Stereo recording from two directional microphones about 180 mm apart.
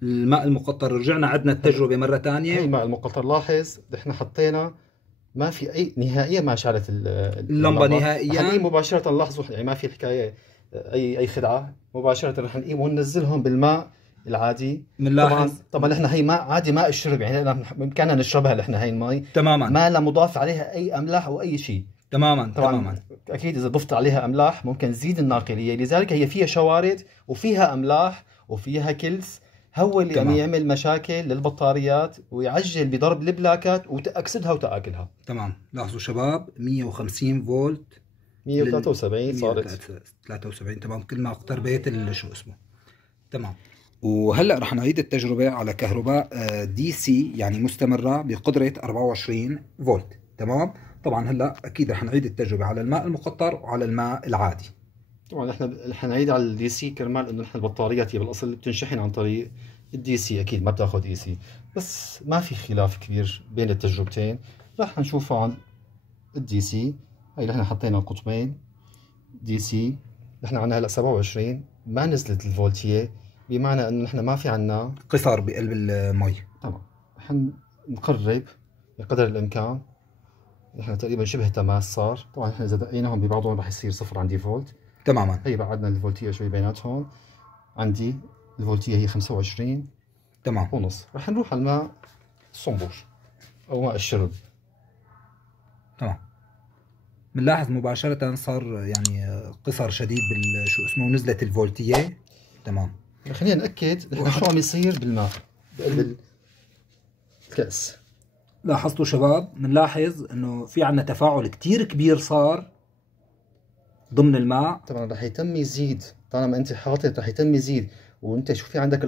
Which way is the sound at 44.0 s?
10° left (ahead or behind).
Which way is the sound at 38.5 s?
35° left (ahead or behind).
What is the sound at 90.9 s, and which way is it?
Speech, 40° left (ahead or behind).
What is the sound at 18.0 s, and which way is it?
Speech, 30° left (ahead or behind).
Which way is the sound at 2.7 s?
35° left (ahead or behind).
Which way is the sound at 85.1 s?
Centre (ahead or behind).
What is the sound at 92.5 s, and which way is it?
Speech, 45° left (ahead or behind).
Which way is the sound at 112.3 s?
10° left (ahead or behind).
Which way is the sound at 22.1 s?
5° left (ahead or behind).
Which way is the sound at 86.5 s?
35° left (ahead or behind).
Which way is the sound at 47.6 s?
5° left (ahead or behind).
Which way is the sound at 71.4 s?
45° left (ahead or behind).